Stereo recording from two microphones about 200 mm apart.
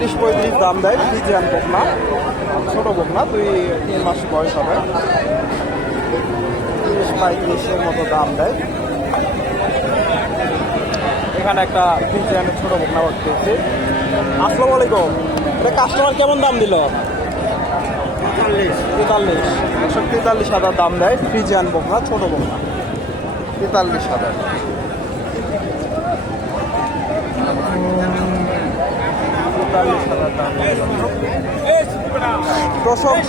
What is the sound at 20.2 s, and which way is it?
Speech, 10° left (ahead or behind).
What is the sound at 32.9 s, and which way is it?
Speech, 15° left (ahead or behind).